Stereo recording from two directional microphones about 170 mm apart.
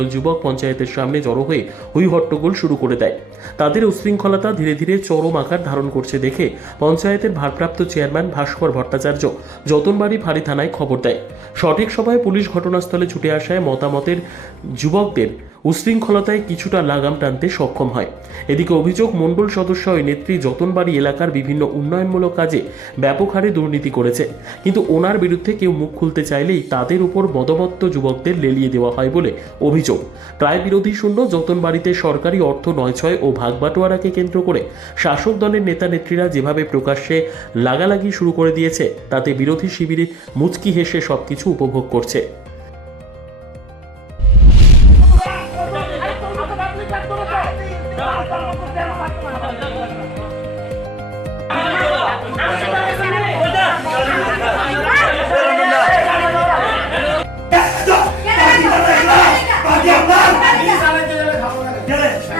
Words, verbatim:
যুবক পঞ্চায়েতের সামনে জড়ো হয়ে হই হট্টগোল শুরু করে দেয়। তাদের উশৃঙ্খলতা ধীরে ধীরে চরম আকার ধারণ করছে দেখে পঞ্চায়েতের ভারপ্রাপ্ত চেয়ারম্যান ভাস্কর ভট্টাচার্য যতনবাড়ি ফাঁড়ি থানায় খবর দেয়। সঠিক সময়ে পুলিশ ঘটনাস্থলে ছুটে আসায় মতামতের যুবকদের উশৃঙ্খলতায় কিছুটা লাগাম টানতে সক্ষম হয়। এদিকে অভিযোগ, মণ্ডল সদস্য ওই নেত্রী যতনবাড়ি এলাকার বিভিন্ন উন্নয়নমূলক কাজে ব্যাপক হারে দুর্নীতি করেছে, কিন্তু ওনার বিরুদ্ধে কেউ মুখ খুলতে চাইলেই তাদের উপর মদমত্ত যুবকদের লেলিয়ে দেওয়া হয় বলে অভিযোগ। প্রায় বিরোধী শূন্য যতনবাড়িতে সরকারি অর্থ নয়ছয় ও ভাগবাটোয়ারাকে কেন্দ্র করে শাসক দলের নেতা নেত্রীরা যেভাবে প্রকাশ্যে লাগালাগি শুরু করে দিয়েছে, তাতে বিরোধী শিবিরে মুচকি হেসে সবকিছু উপভোগ করছে।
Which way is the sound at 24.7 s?
20° right (ahead or behind).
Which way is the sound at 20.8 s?
15° right (ahead or behind).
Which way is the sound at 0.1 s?
15° right (ahead or behind).